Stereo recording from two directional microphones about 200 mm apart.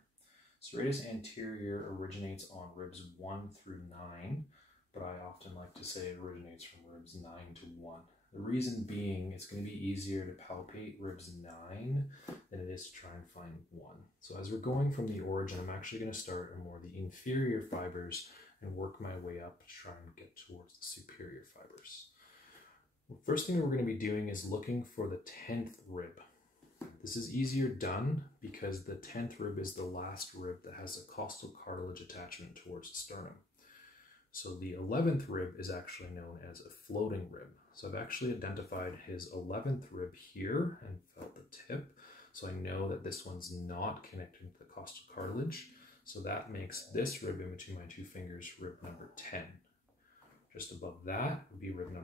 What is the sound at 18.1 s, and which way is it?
Speech, 50° left (ahead or behind).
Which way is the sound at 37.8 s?
45° left (ahead or behind).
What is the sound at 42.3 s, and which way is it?
Speech, 45° left (ahead or behind).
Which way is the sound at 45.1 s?
45° left (ahead or behind).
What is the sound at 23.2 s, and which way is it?
Speech, 45° left (ahead or behind).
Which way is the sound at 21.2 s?
45° left (ahead or behind).